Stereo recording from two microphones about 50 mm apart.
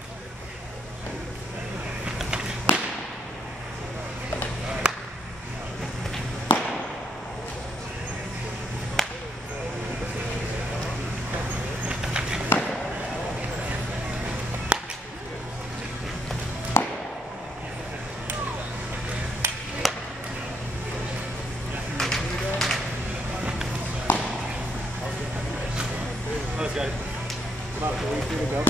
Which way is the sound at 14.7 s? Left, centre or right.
Right.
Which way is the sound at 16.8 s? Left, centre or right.
Left.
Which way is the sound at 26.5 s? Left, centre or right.
Centre.